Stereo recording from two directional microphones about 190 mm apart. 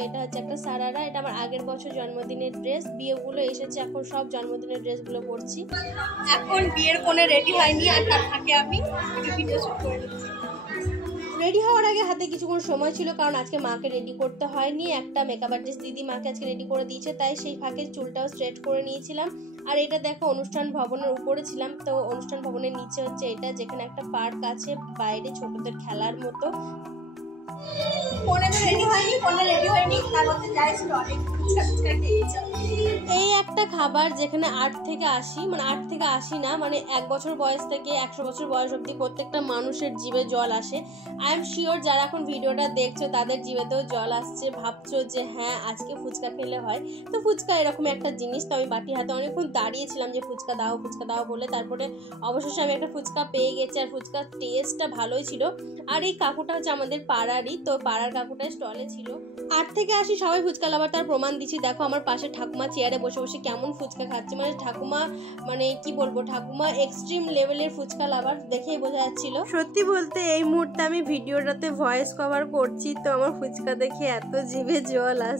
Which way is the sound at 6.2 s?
40° left (ahead or behind).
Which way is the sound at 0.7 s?
40° right (ahead or behind).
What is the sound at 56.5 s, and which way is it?
A child's voice, 30° right (ahead or behind).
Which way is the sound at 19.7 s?
40° right (ahead or behind).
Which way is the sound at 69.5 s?
10° right (ahead or behind).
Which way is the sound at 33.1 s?
30° right (ahead or behind).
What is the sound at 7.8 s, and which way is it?
A woman's voice, 15° left (ahead or behind).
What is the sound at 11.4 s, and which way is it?
A woman's voice, 45° right (ahead or behind).